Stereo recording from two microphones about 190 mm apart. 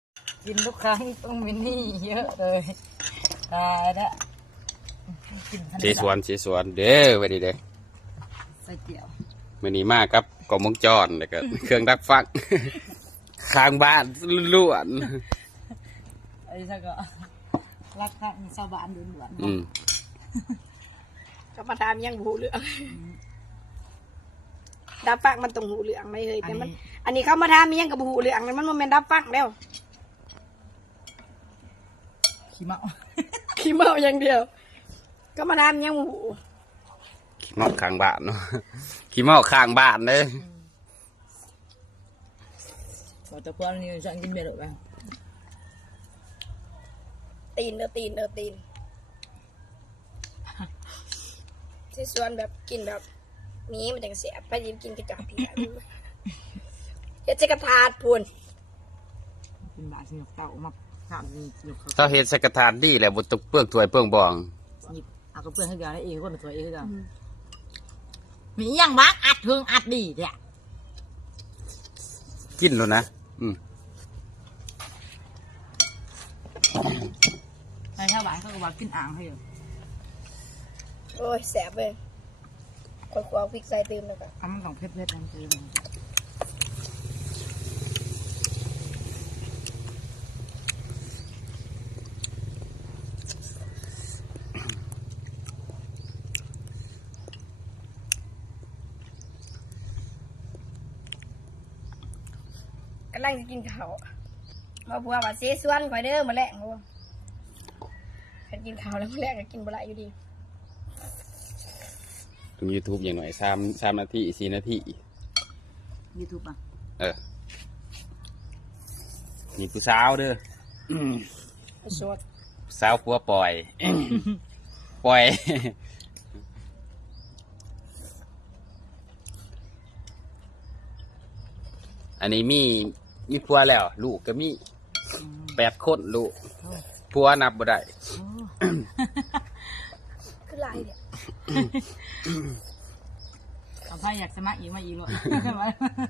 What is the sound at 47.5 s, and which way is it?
A woman's voice, 10° left (ahead or behind).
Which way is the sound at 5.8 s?
10° left (ahead or behind).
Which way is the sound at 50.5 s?
50° left (ahead or behind).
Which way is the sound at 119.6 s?
15° left (ahead or behind).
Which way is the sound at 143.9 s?
30° left (ahead or behind).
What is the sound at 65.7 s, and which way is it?
A woman's voice, centre (ahead or behind).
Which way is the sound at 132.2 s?
5° left (ahead or behind).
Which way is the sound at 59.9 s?
35° left (ahead or behind).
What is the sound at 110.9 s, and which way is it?
Filing, centre (ahead or behind).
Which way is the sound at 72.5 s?
15° left (ahead or behind).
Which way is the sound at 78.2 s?
50° left (ahead or behind).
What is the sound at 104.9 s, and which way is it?
Speech, 5° left (ahead or behind).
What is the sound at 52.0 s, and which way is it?
A woman's voice, 5° left (ahead or behind).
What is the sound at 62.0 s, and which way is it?
Speech, 20° left (ahead or behind).